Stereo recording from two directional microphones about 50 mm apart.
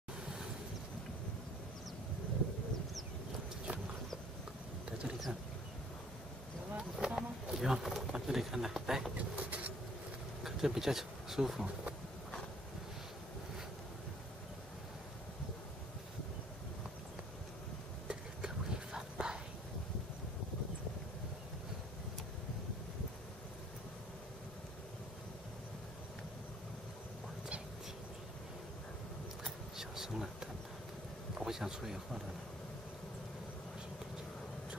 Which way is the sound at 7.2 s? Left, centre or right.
Centre.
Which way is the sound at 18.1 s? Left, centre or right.
Centre.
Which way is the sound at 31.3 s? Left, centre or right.
Centre.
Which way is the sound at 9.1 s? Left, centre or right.
Right.